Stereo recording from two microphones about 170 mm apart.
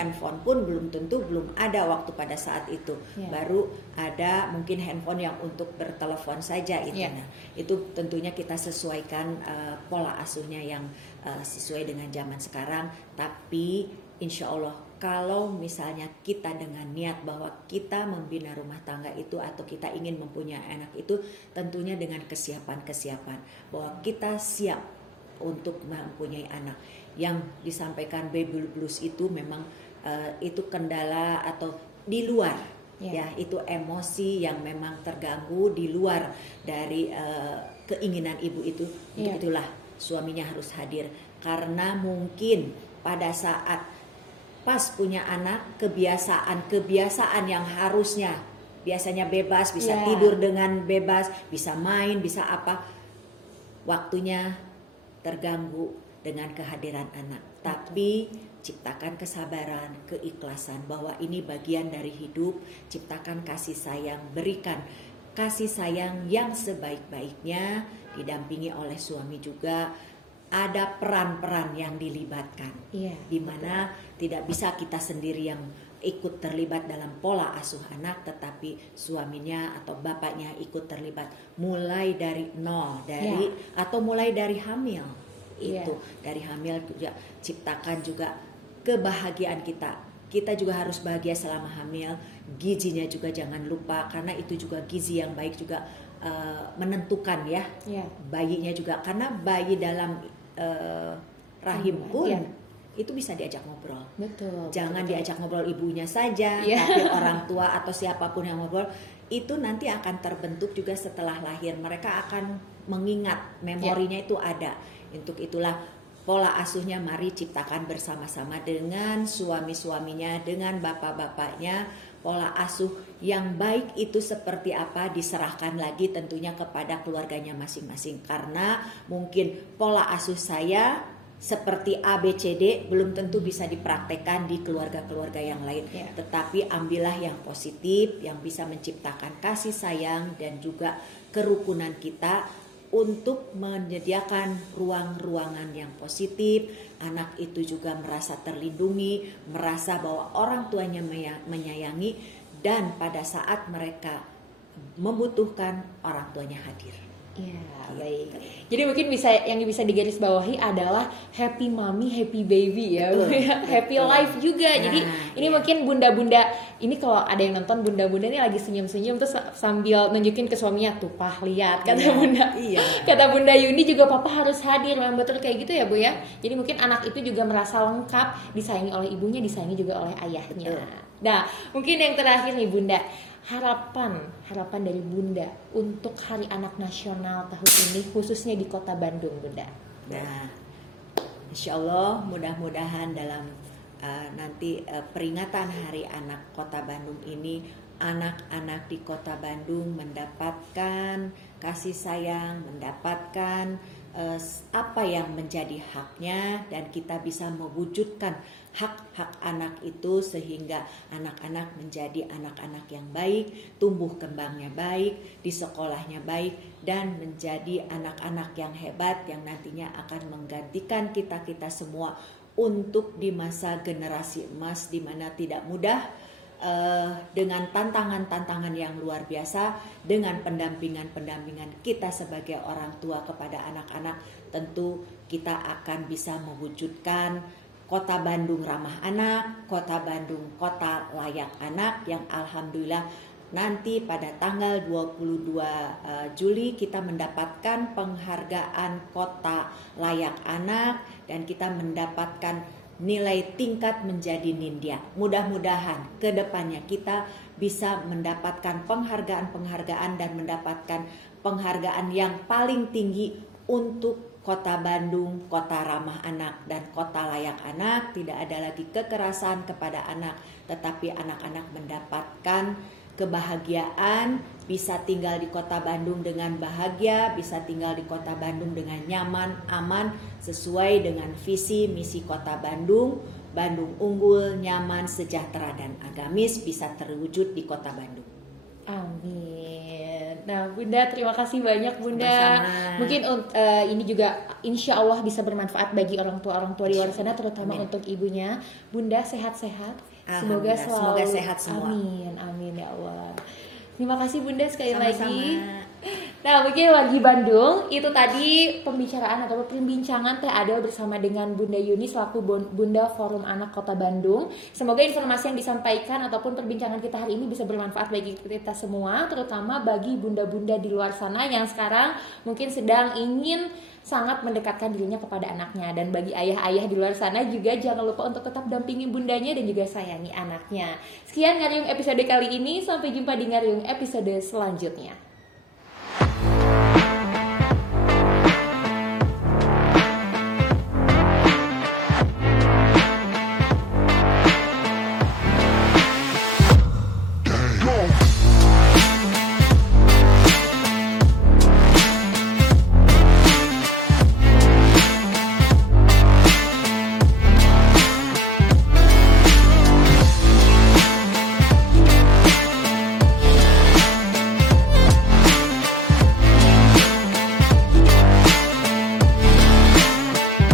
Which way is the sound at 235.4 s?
35° left (ahead or behind).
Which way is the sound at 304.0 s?
35° left (ahead or behind).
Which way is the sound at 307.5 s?
40° left (ahead or behind).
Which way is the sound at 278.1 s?
35° left (ahead or behind).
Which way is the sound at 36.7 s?
40° left (ahead or behind).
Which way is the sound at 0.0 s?
40° left (ahead or behind).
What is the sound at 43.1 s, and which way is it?
A woman's voice, 40° left (ahead or behind).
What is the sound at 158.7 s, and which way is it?
A woman's voice, 35° left (ahead or behind).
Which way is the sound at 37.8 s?
45° left (ahead or behind).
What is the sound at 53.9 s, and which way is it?
A woman's voice, 45° left (ahead or behind).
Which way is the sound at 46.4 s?
40° left (ahead or behind).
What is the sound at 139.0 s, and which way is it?
A woman's voice, 40° left (ahead or behind).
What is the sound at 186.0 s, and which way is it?
A woman's voice, 35° left (ahead or behind).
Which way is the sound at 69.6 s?
45° left (ahead or behind).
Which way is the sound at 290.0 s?
40° left (ahead or behind).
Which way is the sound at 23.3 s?
50° left (ahead or behind).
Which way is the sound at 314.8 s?
35° left (ahead or behind).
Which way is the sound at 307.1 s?
20° left (ahead or behind).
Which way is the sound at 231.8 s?
35° left (ahead or behind).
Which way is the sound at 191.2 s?
55° left (ahead or behind).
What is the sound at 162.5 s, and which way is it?
A woman's voice, 35° left (ahead or behind).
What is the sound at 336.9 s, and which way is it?
Music, centre (ahead or behind).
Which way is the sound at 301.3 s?
40° left (ahead or behind).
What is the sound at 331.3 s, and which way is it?
A woman's voice, 35° left (ahead or behind).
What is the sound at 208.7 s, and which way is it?
A woman's voice, 40° left (ahead or behind).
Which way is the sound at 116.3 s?
45° left (ahead or behind).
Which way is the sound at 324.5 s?
35° left (ahead or behind).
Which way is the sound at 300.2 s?
50° left (ahead or behind).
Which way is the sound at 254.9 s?
35° left (ahead or behind).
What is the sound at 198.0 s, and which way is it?
A woman's voice, 40° left (ahead or behind).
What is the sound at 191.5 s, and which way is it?
A woman's voice, 40° left (ahead or behind).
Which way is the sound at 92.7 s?
50° left (ahead or behind).